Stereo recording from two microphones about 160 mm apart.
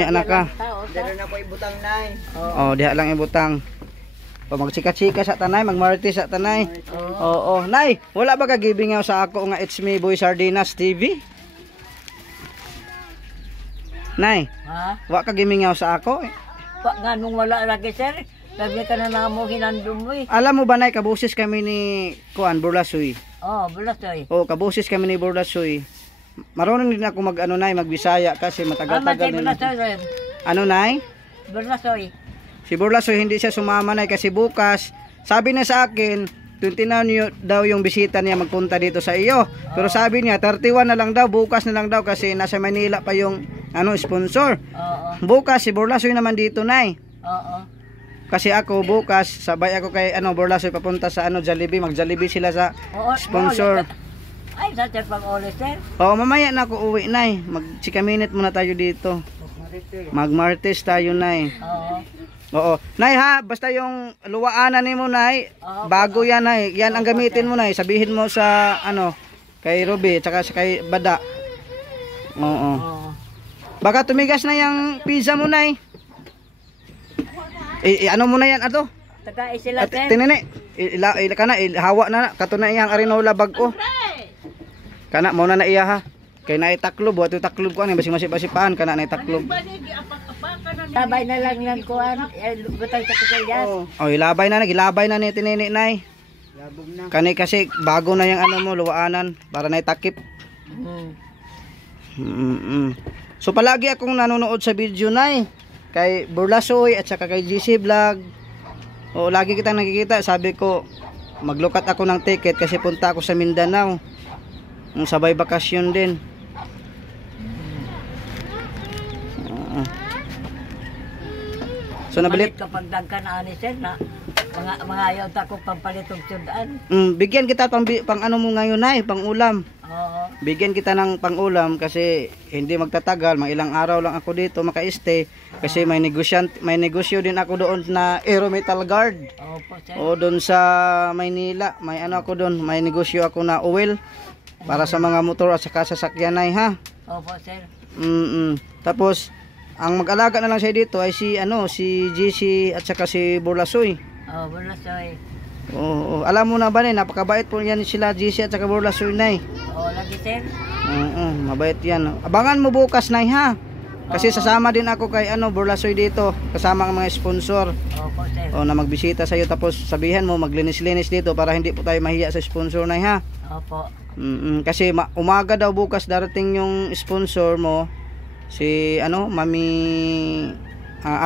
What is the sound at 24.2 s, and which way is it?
Speech, 10° right (ahead or behind).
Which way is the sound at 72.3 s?
15° right (ahead or behind).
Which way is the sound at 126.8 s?
15° right (ahead or behind).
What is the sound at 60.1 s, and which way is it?
Speech, 15° right (ahead or behind).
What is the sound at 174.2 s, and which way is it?
Speech, 20° right (ahead or behind).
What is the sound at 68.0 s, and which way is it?
Speech, 20° right (ahead or behind).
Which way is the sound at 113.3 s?
20° right (ahead or behind).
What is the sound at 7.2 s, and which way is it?
Speech, 5° right (ahead or behind).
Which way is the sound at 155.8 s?
20° right (ahead or behind).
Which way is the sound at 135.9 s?
20° right (ahead or behind).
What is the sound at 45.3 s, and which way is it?
Speech, 15° right (ahead or behind).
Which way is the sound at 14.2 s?
10° right (ahead or behind).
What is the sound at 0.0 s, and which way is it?
Speech, 25° right (ahead or behind).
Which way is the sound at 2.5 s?
20° right (ahead or behind).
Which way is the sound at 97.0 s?
20° right (ahead or behind).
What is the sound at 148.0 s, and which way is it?
Speech, 25° right (ahead or behind).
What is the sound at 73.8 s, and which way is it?
Speech, 20° right (ahead or behind).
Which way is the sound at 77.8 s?
20° right (ahead or behind).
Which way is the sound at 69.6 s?
20° right (ahead or behind).